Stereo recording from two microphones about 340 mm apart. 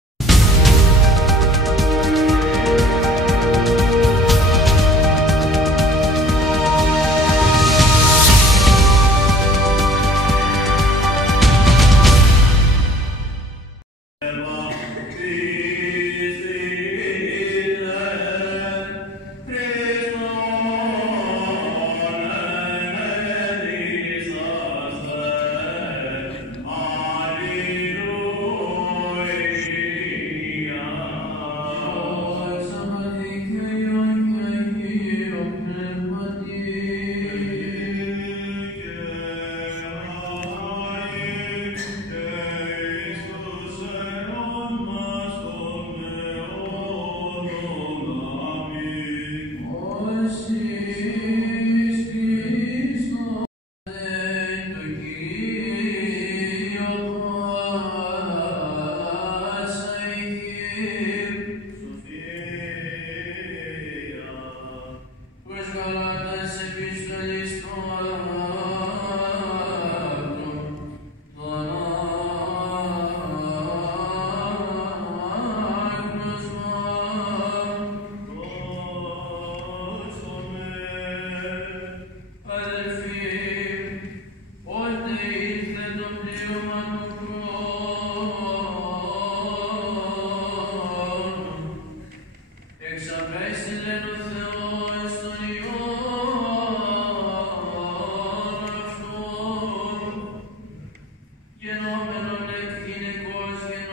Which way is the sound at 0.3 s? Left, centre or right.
Centre.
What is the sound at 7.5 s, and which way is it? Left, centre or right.
Music, centre.